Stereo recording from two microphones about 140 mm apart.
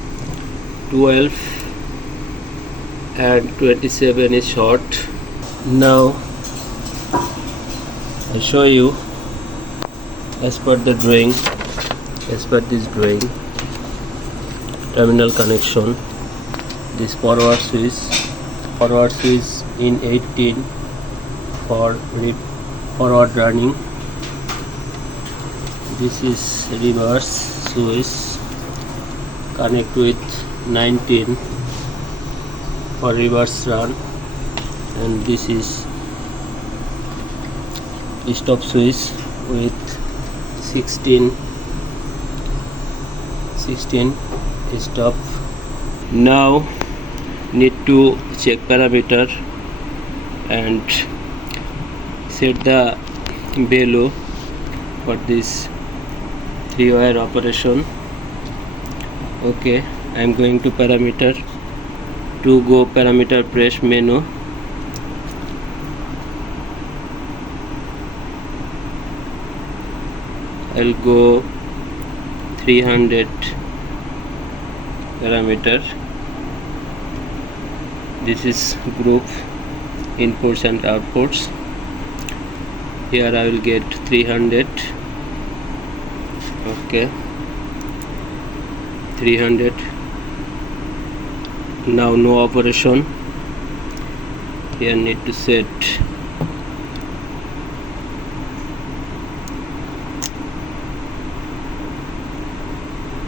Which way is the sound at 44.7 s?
30° right (ahead or behind).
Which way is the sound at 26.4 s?
35° right (ahead or behind).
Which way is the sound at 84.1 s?
90° right.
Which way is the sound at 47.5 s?
80° right.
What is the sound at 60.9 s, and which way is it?
Speech, 90° right.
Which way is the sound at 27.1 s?
45° right (ahead or behind).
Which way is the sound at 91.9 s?
90° right.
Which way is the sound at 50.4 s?
75° right (ahead or behind).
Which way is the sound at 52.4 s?
90° right.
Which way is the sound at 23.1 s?
30° right (ahead or behind).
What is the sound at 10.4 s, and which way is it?
Speech, 50° right (ahead or behind).